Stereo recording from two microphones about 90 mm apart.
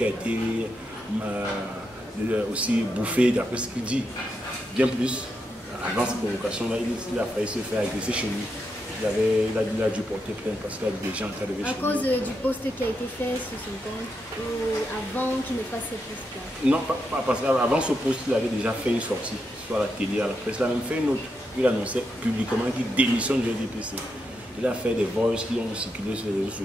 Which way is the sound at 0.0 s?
15° right (ahead or behind).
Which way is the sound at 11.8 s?
20° left (ahead or behind).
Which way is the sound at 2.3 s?
15° right (ahead or behind).